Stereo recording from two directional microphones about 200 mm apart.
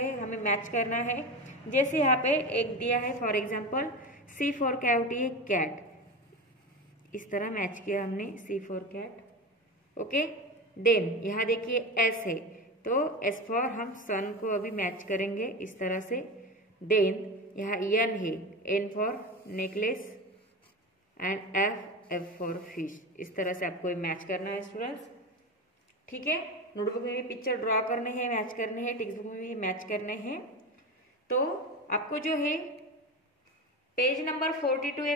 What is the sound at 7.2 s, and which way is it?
A woman's voice, 40° left (ahead or behind).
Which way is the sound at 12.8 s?
40° left (ahead or behind).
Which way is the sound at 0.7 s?
40° left (ahead or behind).